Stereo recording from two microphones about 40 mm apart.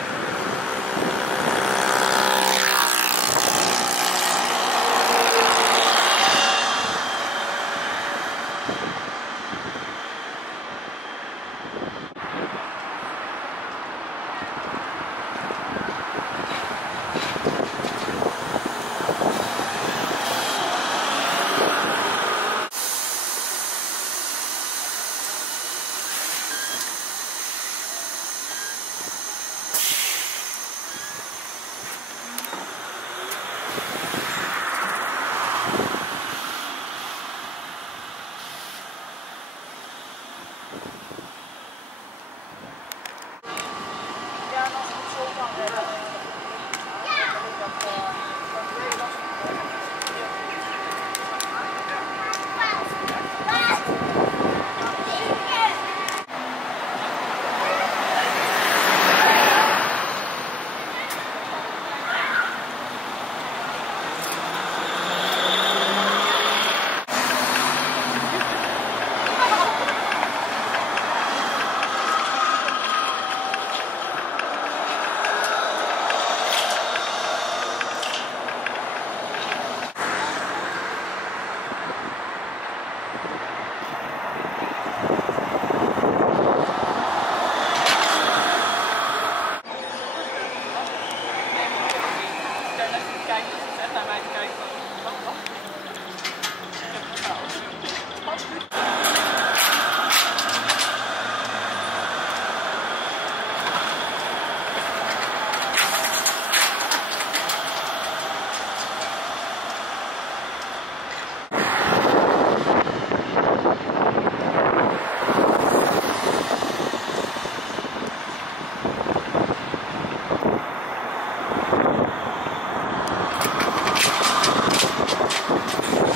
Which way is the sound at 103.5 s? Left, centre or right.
Right.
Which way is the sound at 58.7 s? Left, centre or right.
Left.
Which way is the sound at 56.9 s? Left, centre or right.
Centre.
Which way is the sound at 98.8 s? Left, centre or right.
Right.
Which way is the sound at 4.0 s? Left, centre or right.
Centre.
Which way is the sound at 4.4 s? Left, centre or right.
Right.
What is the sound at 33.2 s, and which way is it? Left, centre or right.
Vehicle, right.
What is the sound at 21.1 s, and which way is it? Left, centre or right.
Vehicle, right.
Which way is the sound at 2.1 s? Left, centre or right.
Right.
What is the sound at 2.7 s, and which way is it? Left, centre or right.
Vehicle, right.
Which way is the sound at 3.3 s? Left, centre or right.
Right.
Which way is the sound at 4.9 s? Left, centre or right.
Right.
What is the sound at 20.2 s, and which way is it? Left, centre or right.
Train, centre.